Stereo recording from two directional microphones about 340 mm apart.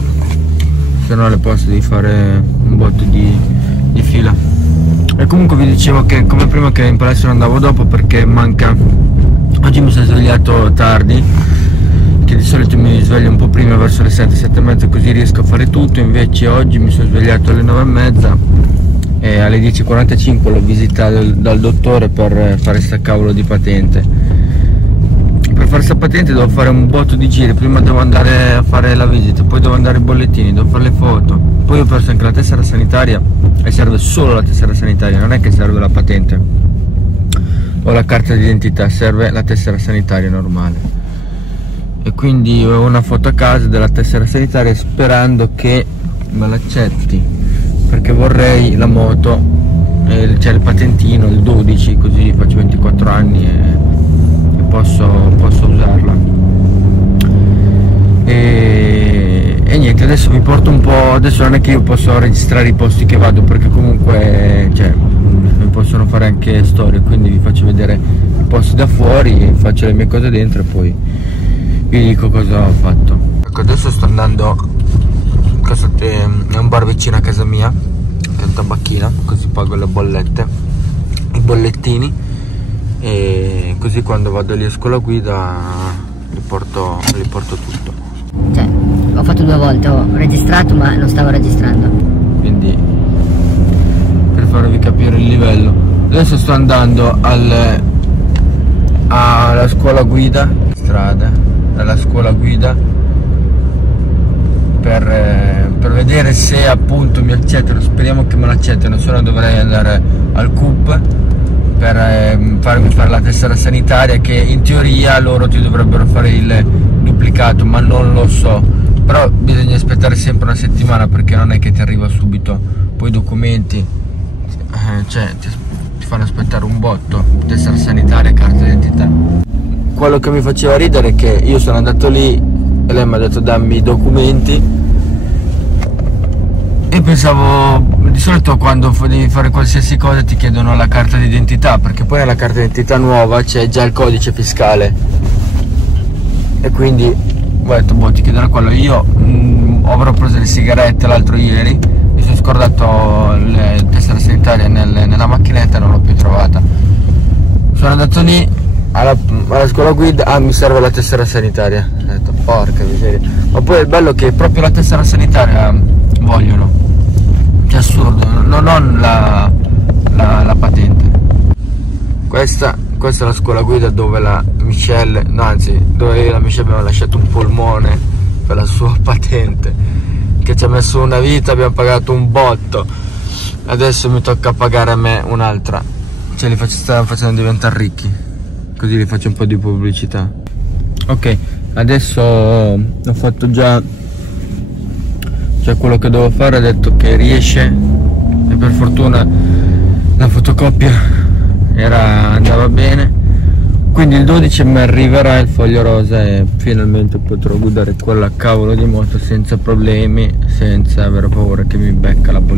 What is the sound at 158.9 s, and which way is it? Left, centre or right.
A man's voice, centre.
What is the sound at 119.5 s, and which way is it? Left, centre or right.
Speech, centre.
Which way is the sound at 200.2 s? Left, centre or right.
Centre.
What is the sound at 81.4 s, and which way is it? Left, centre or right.
Speech, centre.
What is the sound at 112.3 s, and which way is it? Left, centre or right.
Speech, centre.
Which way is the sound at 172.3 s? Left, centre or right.
Centre.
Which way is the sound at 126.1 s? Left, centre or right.
Centre.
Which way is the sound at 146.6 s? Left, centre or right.
Centre.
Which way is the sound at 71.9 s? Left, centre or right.
Centre.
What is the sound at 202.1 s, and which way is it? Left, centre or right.
Speech, right.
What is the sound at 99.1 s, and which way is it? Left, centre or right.
Speech, centre.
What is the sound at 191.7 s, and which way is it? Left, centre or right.
A man's voice, centre.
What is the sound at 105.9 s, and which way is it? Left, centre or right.
Speech, centre.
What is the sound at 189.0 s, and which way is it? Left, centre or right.
Speech, centre.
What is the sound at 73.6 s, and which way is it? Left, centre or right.
Speech, centre.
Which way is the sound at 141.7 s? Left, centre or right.
Centre.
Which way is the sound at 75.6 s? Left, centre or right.
Centre.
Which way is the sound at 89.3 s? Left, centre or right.
Centre.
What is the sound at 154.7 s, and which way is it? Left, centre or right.
Speech, centre.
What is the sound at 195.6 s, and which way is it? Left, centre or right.
A man's voice, centre.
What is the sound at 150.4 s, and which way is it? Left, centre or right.
A man's voice, centre.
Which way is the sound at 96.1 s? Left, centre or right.
Centre.